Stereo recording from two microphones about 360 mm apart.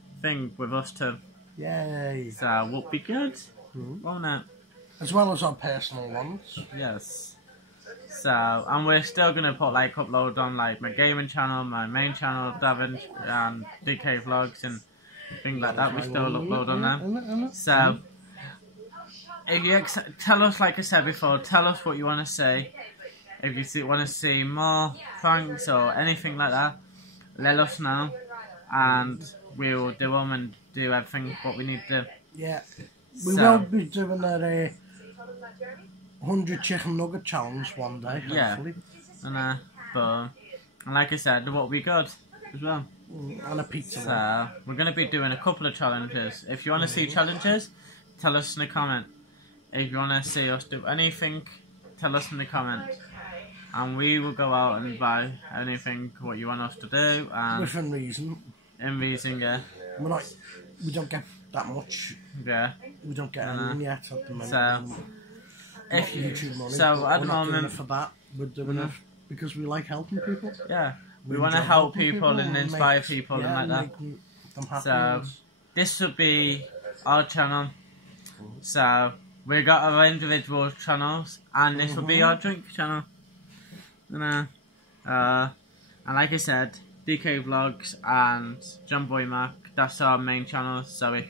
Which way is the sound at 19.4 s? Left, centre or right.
Centre.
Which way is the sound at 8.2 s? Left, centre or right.
Centre.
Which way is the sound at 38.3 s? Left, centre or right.
Centre.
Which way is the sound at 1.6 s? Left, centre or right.
Right.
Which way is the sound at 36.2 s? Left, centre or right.
Centre.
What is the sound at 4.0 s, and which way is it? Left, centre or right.
Speech, centre.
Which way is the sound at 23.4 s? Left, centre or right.
Centre.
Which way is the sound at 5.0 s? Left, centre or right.
Centre.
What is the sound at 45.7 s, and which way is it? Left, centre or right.
Speech, centre.